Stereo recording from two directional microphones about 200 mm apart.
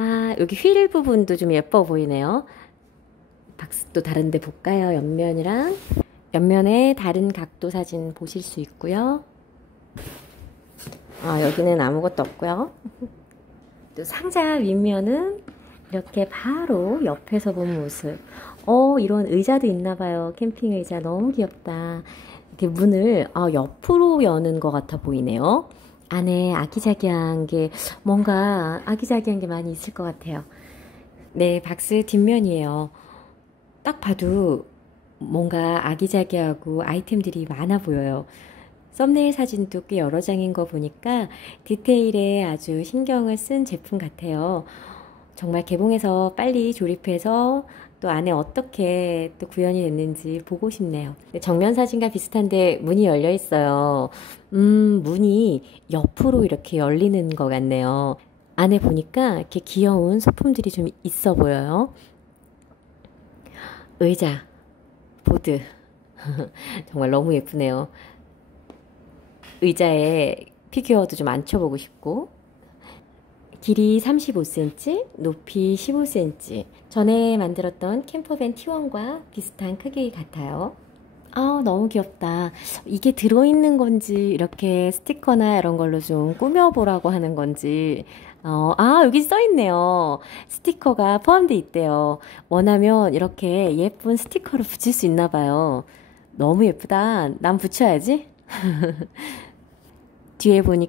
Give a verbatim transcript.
아, 여기 휠 부분도 좀 예뻐 보이네요. 박스도 다른데 볼까요? 옆면이랑 옆면에 다른 각도 사진 보실 수 있고요. 아, 여기는 아무것도 없고요. 또 상자 윗면은 이렇게 바로 옆에서 본 모습. 어, 이런 의자도 있나봐요. 캠핑 의자 너무 귀엽다. 이렇게 문을 아, 옆으로 여는 것 같아 보이네요. 안에 아기자기한 게 뭔가 아기자기한 게 많이 있을 것 같아요. 네, 박스 뒷면이에요. 딱 봐도 뭔가 아기자기하고 아이템들이 많아 보여요. 썸네일 사진도 꽤 여러 장인 거 보니까 디테일에 아주 신경을 쓴 제품 같아요. 정말 개봉해서 빨리 조립해서 또 안에 어떻게 또 구현이 됐는지 보고 싶네요. 정면 사진과 비슷한데 문이 열려 있어요. 음, 문이 옆으로 이렇게 열리는 것 같네요. 안에 보니까 이렇게 귀여운 소품들이 좀 있어 보여요. 의자, 보드 정말 너무 예쁘네요. 의자에 피규어도 좀 앉혀보고 싶고, 길이 삼십오 센티미터, 높이 십오 센티미터. 전에 만들었던 캠퍼밴 티 원과 비슷한 크기 같아요. 아, 너무 귀엽다. 이게 들어있는 건지 이렇게 스티커나 이런 걸로 좀 꾸며보라고 하는 건지. 어, 아, 여기 써있네요. 스티커가 포함되어 있대요. 원하면 이렇게 예쁜 스티커를 붙일 수 있나봐요. 너무 예쁘다. 난 붙여야지. 뒤에 보니까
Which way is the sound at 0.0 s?
45° left (ahead or behind).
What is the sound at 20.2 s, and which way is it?
A woman's voice, 10° left (ahead or behind).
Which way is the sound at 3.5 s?
45° left (ahead or behind).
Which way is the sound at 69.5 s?
30° left (ahead or behind).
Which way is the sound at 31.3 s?
30° left (ahead or behind).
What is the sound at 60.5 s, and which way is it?
A woman's voice, 35° left (ahead or behind).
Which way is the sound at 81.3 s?
35° left (ahead or behind).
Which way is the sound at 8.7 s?
40° left (ahead or behind).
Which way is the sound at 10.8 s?
15° left (ahead or behind).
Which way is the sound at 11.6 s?
20° left (ahead or behind).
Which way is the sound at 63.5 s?
35° left (ahead or behind).